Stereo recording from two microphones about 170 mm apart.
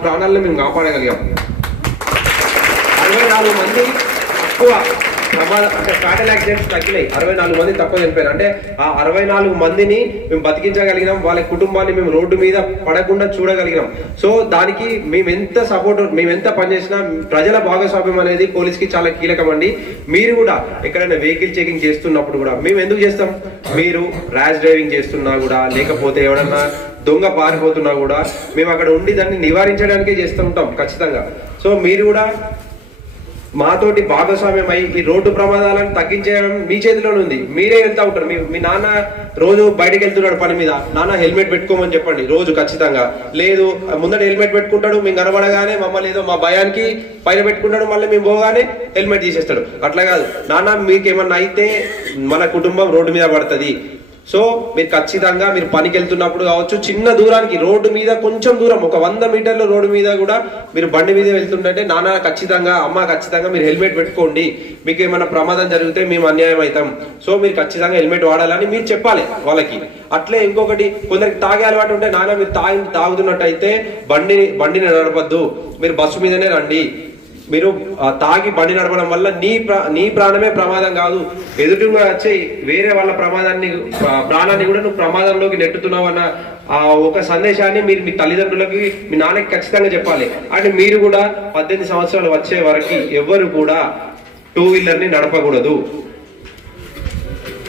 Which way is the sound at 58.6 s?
35° right (ahead or behind).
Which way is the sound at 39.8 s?
40° right (ahead or behind).